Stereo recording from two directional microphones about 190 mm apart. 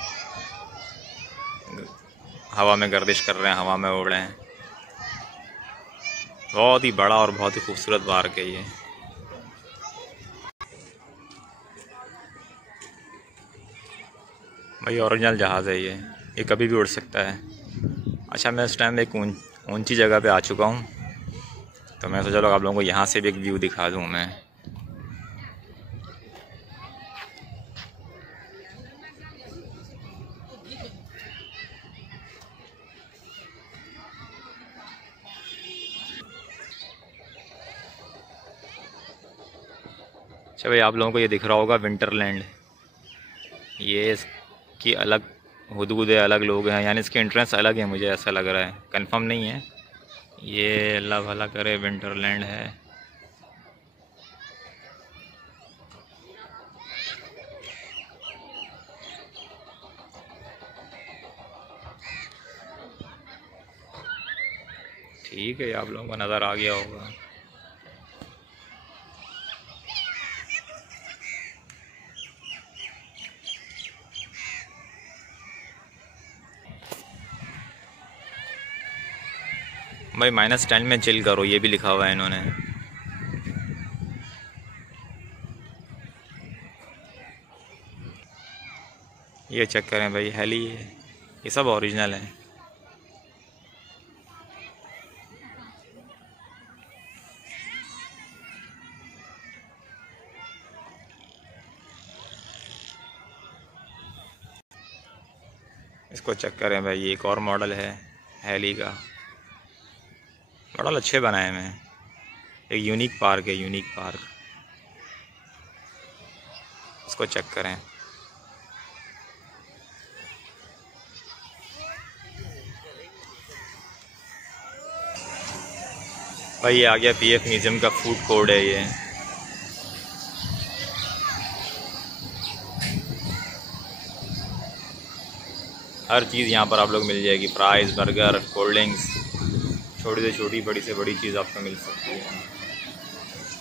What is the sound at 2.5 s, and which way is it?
A man's voice, centre (ahead or behind).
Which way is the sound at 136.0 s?
Centre (ahead or behind).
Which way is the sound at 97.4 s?
55° left (ahead or behind).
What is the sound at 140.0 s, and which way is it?
Speech, centre (ahead or behind).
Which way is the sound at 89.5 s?
Centre (ahead or behind).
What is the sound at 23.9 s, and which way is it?
Speech, centre (ahead or behind).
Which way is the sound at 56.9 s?
25° right (ahead or behind).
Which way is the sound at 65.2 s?
5° left (ahead or behind).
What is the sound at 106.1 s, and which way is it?
Speech, 5° left (ahead or behind).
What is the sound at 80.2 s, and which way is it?
Speech, 5° right (ahead or behind).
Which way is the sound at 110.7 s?
Centre (ahead or behind).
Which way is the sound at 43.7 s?
5° left (ahead or behind).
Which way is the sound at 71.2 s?
60° left (ahead or behind).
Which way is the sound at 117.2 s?
Centre (ahead or behind).